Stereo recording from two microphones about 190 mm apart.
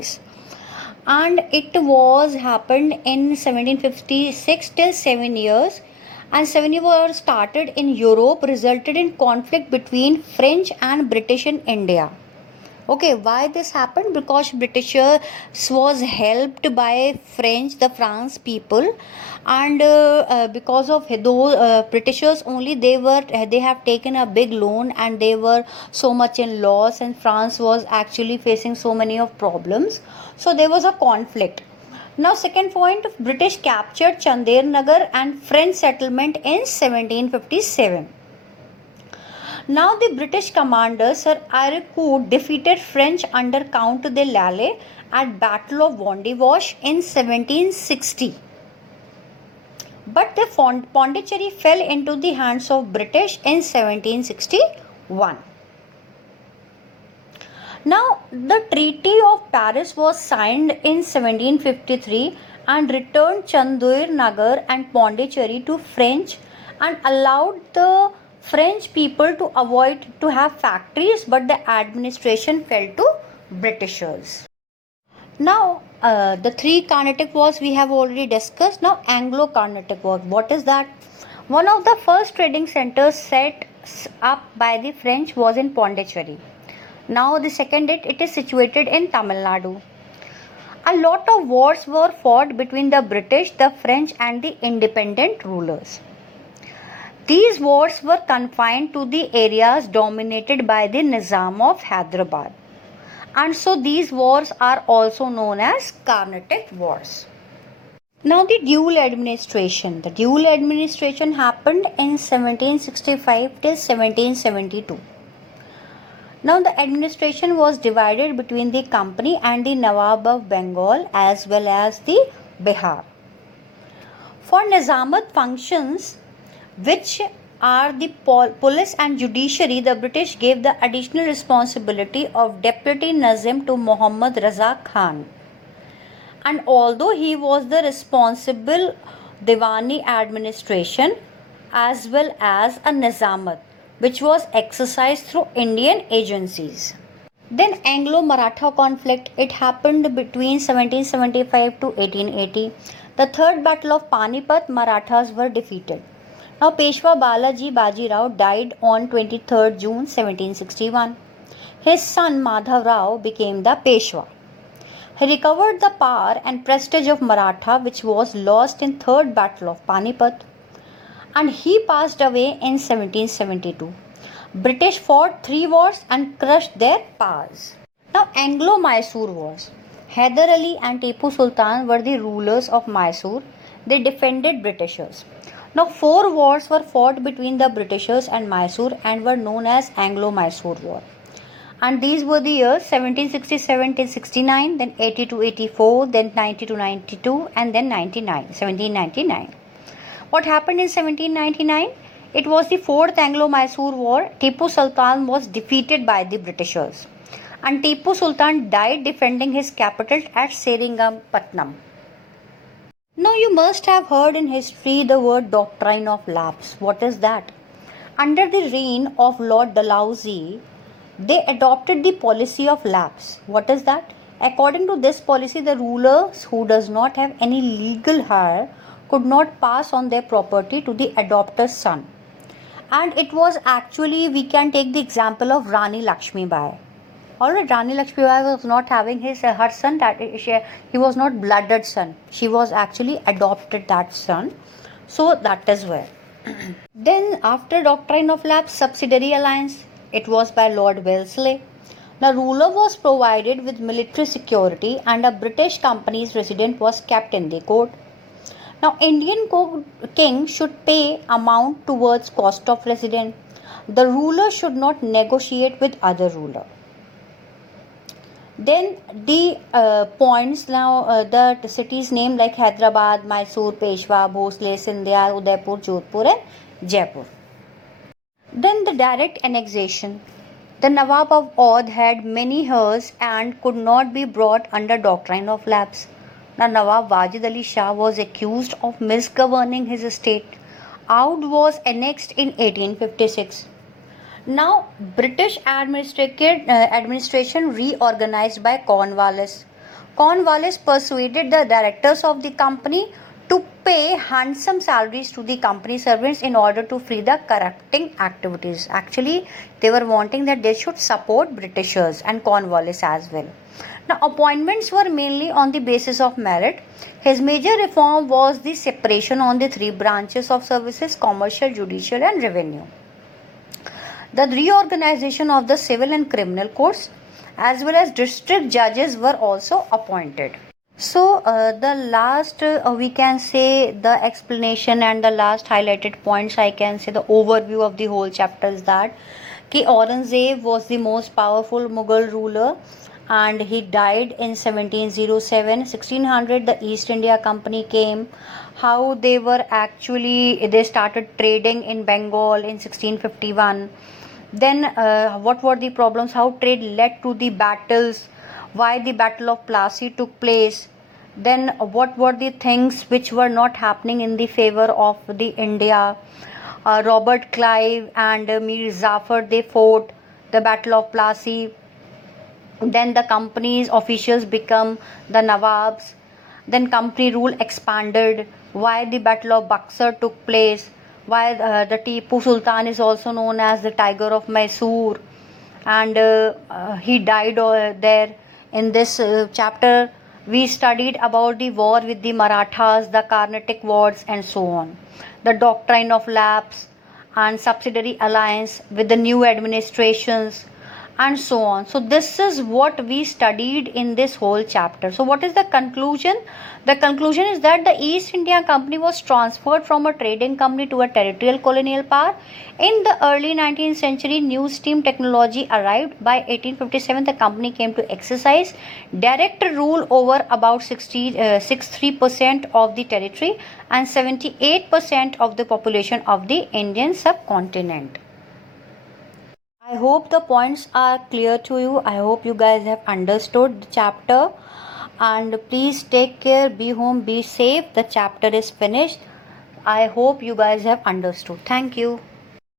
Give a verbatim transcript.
and it was happened in seventeen fifty-six till seven years. And Seven Years' War started in Europe, resulted in conflict between French and British in India. Okay, why this happened? Because Britishers was helped by French, the France people, and uh, uh, because of those uh, Britishers only, they were they have taken a big loan and they were so much in loss, and France was actually facing so many of problems. So there was a conflict. Now, second point, British captured Chandler Nagar and French settlement in seventeen fifty-seven. Now, the British commander Sir Eric defeated French under Count de Lally at Battle of Wandiwash in seventeen sixty. But the Pondicherry fell into the hands of British in seventeen sixty-one. Now, the Treaty of Paris was signed in seventeen fifty-three and returned Chandler Nagar and Pondicherry to French and allowed the French people to avoid to have factories, but the administration fell to Britishers. Now, uh, the three Carnatic Wars we have already discussed. Now, Anglo-Carnatic War. What is that? One of the first trading centers set up by the French was in Pondicherry. Now, the second it, it is situated in Tamil Nadu. A lot of wars were fought between the British, the French and the independent rulers. These wars were confined to the areas dominated by the Nizam of Hyderabad. And so these wars are also known as Carnatic Wars. Now, the dual administration. The dual administration happened in seventeen sixty-five till seventeen seventy-two. Now, the administration was divided between the Company and the Nawab of Bengal as well as the Bihar. For Nizamat functions, which are the pol- police and judiciary, the British gave the additional responsibility of Deputy Nazim to Muhammad Raza Khan. And although he was the responsible Diwani administration as well as a Nizamat, which was exercised through Indian agencies. Then Anglo-Maratha conflict, it happened between seventeen seventy-five to eighteen eighty. The third battle of Panipat, Marathas were defeated. Now, Peshwa Balaji Bajirao died on twenty-third June seventeen sixty-one. His son Madhav Rao became the Peshwa. He recovered the power and prestige of Maratha, which was lost in third battle of Panipat, and he passed away in seventeen seventy-two. British fought three wars and crushed their powers. Now, Anglo-Mysore Wars. Hyder Ali and Tipu Sultan were the rulers of Mysore. They defended Britishers. Now, four wars were fought between the Britishers and Mysore and were known as Anglo-Mysore War. And these were the years seventeen sixty-seven till sixty-nine, then eighty to eighty-four, then ninety to ninety-two, and then ninety-nine, seventeen ninety-nine. What happened in seventeen ninety-nine? It was the fourth Anglo-Mysore War. Tipu Sultan was defeated by the Britishers. And Tipu Sultan died defending his capital at Seringamapatnam. Now, you must have heard in history the word doctrine of lapse. What is that? Under the reign of Lord Dalhousie, they adopted the policy of lapse. What is that? According to this policy, the rulers who does not have any legal heir could not pass on their property to the adopter's son. And it was actually, we can take the example of Rani Lakshmi Bai. Alright, Rani Lakshmi Bai was not having his uh, her son, that she, he was not blooded son. She was actually adopted that son. So that is where. Then after doctrine of lapse, subsidiary alliance, it was by Lord Wellesley. The ruler was provided with military security and a British company's resident was kept in the court. Now Indian king should pay amount towards cost of resident. The ruler should not negotiate with other ruler. Then the uh, points now, uh, the cities name like Hyderabad, Mysore, Peshwa, Bhosle, Sindhya, Udaipur, Jodhpur and Jaipur. Then the direct annexation. The Nawab of Oudh had many heirs and could not be brought under doctrine of lapse. Now Nawab Wajid Ali Shah was accused of misgoverning his estate. Oudh was annexed in eighteen fifty-six. Now, British administration, uh, administration reorganized by Cornwallis. Cornwallis persuaded the directors of the company to pay handsome salaries to the company servants in order to free the corrupting activities. Actually, they were wanting that they should support Britishers and Cornwallis as well. Now, appointments were mainly on the basis of merit. His major reform was the separation on the three branches of services: commercial, judicial and revenue. The reorganization of the civil and criminal courts as well as district judges were also appointed. So uh, the last uh, we can say the explanation and the last highlighted points, I can say the overview of the whole chapter is that Ki Aurangzeb was the most powerful Mughal ruler and he died in seventeen oh seven. sixteen hundred the East India Company came. How they were actually, they started trading in Bengal in sixteen fifty-one. Then uh, what were the problems, how trade led to the battles, why the Battle of Plassey took place, then what were the things which were not happening in the favor of the India. uh, Robert Clive and uh, Mir Zafar, they fought the Battle of Plassey. Then the company's officials become the Nawabs. Then company rule expanded, why the Battle of Buxar took place, why uh, the Tipu Sultan is also known as the Tiger of Mysore, and uh, uh, he died uh, there. In this uh, chapter we studied about the war with the Marathas, the Carnatic wars and so on, the doctrine of lapse and subsidiary alliance with the new administrations and so on. So this is what we studied in this whole chapter. So what is the conclusion? The conclusion is that the East India Company was transferred from a trading company to a territorial colonial power. In the early nineteenth century, new steam technology arrived. By eighteen fifty-seven, the company came to exercise direct rule over about sixty-three percent of the territory and seventy-eight percent of the population of the Indian subcontinent. I hope the points are clear to you. I hope you guys have understood the chapter, and please take care, be home, be safe. The chapter is finished. I hope you guys have understood. Thank you.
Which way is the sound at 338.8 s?
35° left (ahead or behind).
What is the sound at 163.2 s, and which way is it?
A woman's voice, 30° left (ahead or behind).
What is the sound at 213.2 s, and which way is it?
A woman's voice, 45° left (ahead or behind).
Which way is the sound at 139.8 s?
30° left (ahead or behind).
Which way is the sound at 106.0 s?
45° left (ahead or behind).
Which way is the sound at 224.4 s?
25° left (ahead or behind).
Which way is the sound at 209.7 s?
10° left (ahead or behind).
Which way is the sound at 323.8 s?
10° left (ahead or behind).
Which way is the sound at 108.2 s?
45° left (ahead or behind).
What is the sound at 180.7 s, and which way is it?
A woman's voice, 25° left (ahead or behind).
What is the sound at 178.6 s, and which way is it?
A woman's voice, 25° left (ahead or behind).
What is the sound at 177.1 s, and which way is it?
A woman's voice, 45° left (ahead or behind).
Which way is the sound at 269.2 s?
15° left (ahead or behind).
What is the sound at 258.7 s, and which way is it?
A woman's voice, 20° left (ahead or behind).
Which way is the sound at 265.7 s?
15° left (ahead or behind).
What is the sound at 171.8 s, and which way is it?
A woman's voice, 30° left (ahead or behind).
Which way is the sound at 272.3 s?
25° left (ahead or behind).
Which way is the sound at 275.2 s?
30° left (ahead or behind).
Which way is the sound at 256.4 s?
30° left (ahead or behind).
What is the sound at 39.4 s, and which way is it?
A woman's voice, 35° left (ahead or behind).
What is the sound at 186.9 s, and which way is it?
A woman's voice, 30° left (ahead or behind).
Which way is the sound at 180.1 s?
40° left (ahead or behind).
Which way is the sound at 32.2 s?
30° left (ahead or behind).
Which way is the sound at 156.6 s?
30° left (ahead or behind).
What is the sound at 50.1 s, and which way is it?
A woman's voice, 35° left (ahead or behind).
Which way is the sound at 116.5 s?
25° left (ahead or behind).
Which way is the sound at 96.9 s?
10° left (ahead or behind).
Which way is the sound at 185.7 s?
10° left (ahead or behind).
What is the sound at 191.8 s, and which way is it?
A woman's voice, 15° left (ahead or behind).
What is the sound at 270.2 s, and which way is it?
Speech, 25° left (ahead or behind).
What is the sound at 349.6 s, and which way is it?
A woman's voice, 15° left (ahead or behind).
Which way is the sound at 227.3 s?
25° left (ahead or behind).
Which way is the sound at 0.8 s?
40° left (ahead or behind).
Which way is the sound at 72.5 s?
20° left (ahead or behind).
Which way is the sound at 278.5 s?
25° left (ahead or behind).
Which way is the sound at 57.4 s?
30° left (ahead or behind).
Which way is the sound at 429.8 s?
30° left (ahead or behind).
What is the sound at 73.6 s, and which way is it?
A woman's voice, 35° left (ahead or behind).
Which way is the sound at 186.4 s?
15° left (ahead or behind).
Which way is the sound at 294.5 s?
30° left (ahead or behind).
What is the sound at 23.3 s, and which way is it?
A woman's voice, 40° left (ahead or behind).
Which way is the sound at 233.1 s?
25° left (ahead or behind).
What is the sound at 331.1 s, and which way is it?
A woman's voice, 20° left (ahead or behind).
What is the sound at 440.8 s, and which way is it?
Speech, 25° left (ahead or behind).